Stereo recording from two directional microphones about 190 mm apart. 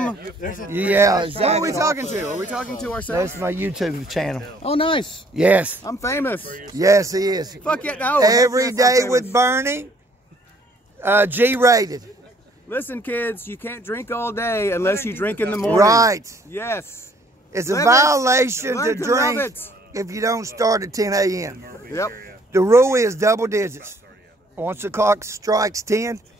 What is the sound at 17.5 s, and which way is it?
Speech, 15° right (ahead or behind).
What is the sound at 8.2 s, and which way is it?
Speech, 20° right (ahead or behind).